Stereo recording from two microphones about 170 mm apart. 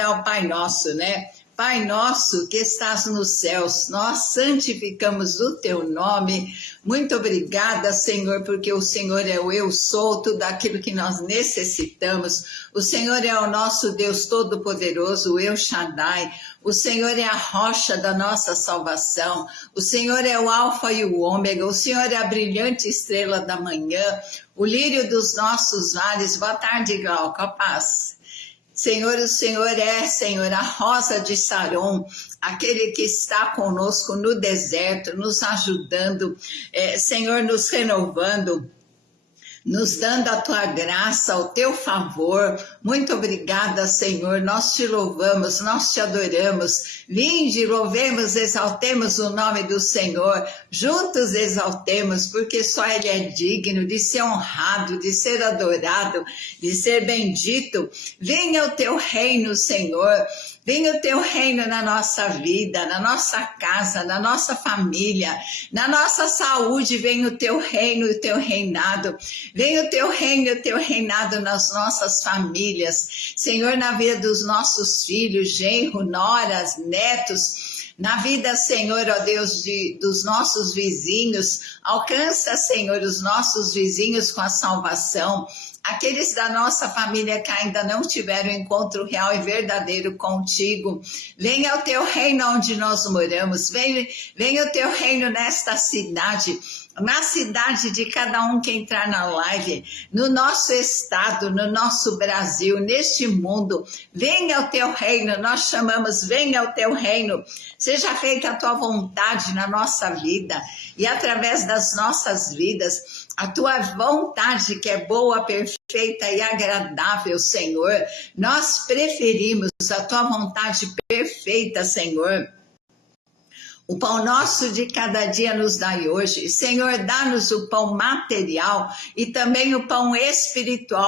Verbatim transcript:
ao Pai Nosso, né? Pai nosso que estás nos céus, nós santificamos o teu nome. Muito obrigada, Senhor, porque o Senhor é o eu sou, tudo aquilo que nós necessitamos. O Senhor é o nosso Deus Todo-Poderoso, o El Shaddai. O Senhor é a rocha da nossa salvação. O Senhor é o Alfa e o Ômega. O Senhor é a brilhante estrela da manhã, o lírio dos nossos vales. Boa tarde, Glauca, paz. Senhor, o Senhor é, Senhor, a rosa de Saron, aquele que está conosco no deserto, nos ajudando, é, Senhor, nos renovando, nos dando a tua graça, o teu favor. Muito obrigada, Senhor, nós te louvamos, nós te adoramos. Vinde, louvemos, exaltemos o nome do Senhor, juntos exaltemos, porque só Ele é digno de ser honrado, de ser adorado, de ser bendito. Venha o teu reino, Senhor. Venha o teu reino na nossa vida, na nossa casa, na nossa família, na nossa saúde. Venha o teu reino e o teu reinado. Venha o teu reino e o teu reinado nas nossas famílias. Senhor, na vida dos nossos filhos, genro, noras, netos. Na vida, Senhor, ó Deus, de, dos nossos vizinhos. Alcança, Senhor, os nossos vizinhos com a salvação. Aqueles da nossa família que ainda não tiveram encontro real e verdadeiro contigo. Venha o teu reino onde nós moramos. Venha, venha o teu reino nesta cidade. Na cidade de cada um que entrar na live, no nosso estado, no nosso Brasil, neste mundo. Venha o teu reino, nós chamamos, venha o teu reino. Seja feita a tua vontade na nossa vida e através das nossas vidas. A tua vontade que é boa, perfeita e agradável, Senhor. Nós preferimos a tua vontade perfeita, Senhor. O pão nosso de cada dia nos dai hoje. Senhor, dá-nos o pão material e também o pão espiritual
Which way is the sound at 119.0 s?
15° right (ahead or behind).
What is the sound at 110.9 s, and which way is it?
A man's voice, 15° right (ahead or behind).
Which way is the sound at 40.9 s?
15° right (ahead or behind).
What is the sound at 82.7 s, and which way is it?
Speech, 15° right (ahead or behind).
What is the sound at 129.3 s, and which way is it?
A man's voice, 15° right (ahead or behind).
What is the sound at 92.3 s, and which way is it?
Speech, 15° right (ahead or behind).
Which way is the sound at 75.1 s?
15° right (ahead or behind).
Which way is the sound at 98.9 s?
15° right (ahead or behind).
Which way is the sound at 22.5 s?
15° right (ahead or behind).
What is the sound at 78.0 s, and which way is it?
Speech, 15° right (ahead or behind).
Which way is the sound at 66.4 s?
15° right (ahead or behind).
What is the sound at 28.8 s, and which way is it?
Speech, 15° right (ahead or behind).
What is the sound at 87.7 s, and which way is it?
Speech, 10° right (ahead or behind).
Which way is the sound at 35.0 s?
20° right (ahead or behind).